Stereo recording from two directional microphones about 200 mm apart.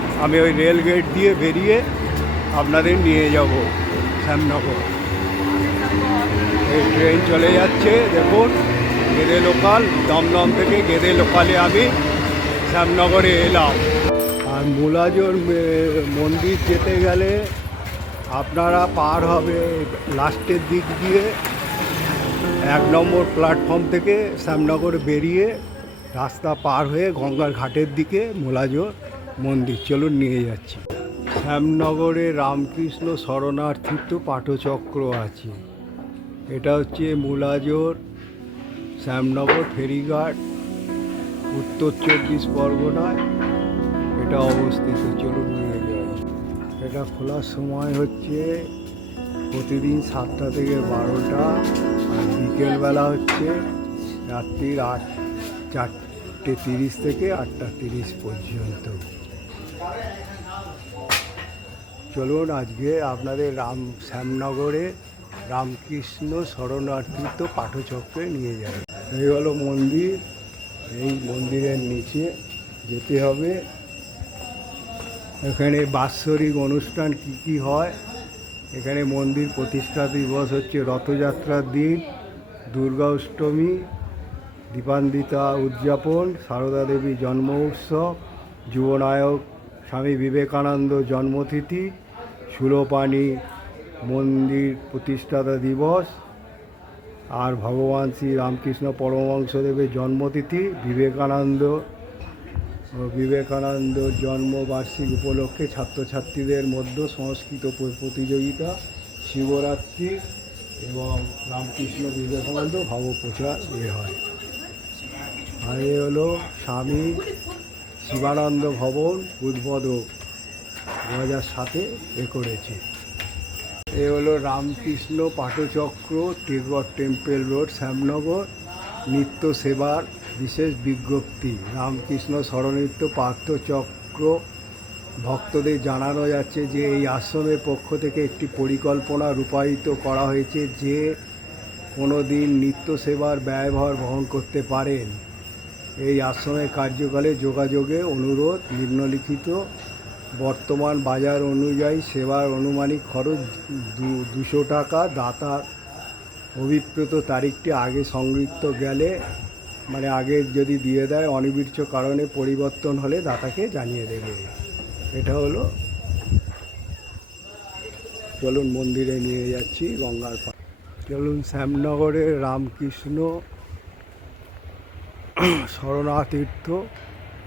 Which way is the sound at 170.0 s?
15° right (ahead or behind).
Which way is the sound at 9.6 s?
Centre (ahead or behind).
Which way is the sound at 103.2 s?
15° right (ahead or behind).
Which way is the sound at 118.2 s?
15° right (ahead or behind).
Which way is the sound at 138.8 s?
15° right (ahead or behind).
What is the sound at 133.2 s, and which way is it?
Speech, 20° right (ahead or behind).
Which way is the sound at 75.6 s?
15° right (ahead or behind).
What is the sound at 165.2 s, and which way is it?
Speech, 15° right (ahead or behind).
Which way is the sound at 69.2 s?
Centre (ahead or behind).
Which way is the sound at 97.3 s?
10° right (ahead or behind).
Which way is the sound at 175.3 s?
5° right (ahead or behind).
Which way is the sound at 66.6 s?
5° right (ahead or behind).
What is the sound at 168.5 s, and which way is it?
Speech, centre (ahead or behind).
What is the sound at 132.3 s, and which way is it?
A man's voice, 10° right (ahead or behind).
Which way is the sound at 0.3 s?
5° right (ahead or behind).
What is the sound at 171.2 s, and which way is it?
Speech, 5° right (ahead or behind).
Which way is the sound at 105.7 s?
15° right (ahead or behind).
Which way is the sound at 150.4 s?
15° right (ahead or behind).